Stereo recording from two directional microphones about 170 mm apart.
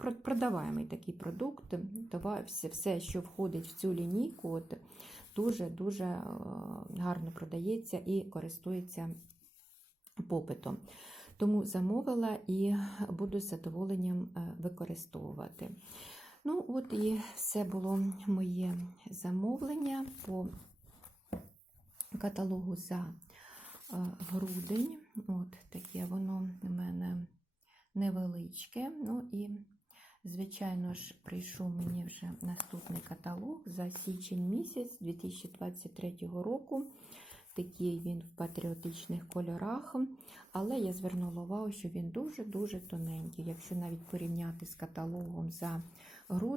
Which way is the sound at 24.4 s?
10° right (ahead or behind).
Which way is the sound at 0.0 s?
Centre (ahead or behind).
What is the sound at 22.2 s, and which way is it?
A woman's voice, centre (ahead or behind).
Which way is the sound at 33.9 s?
25° right (ahead or behind).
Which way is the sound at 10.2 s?
Centre (ahead or behind).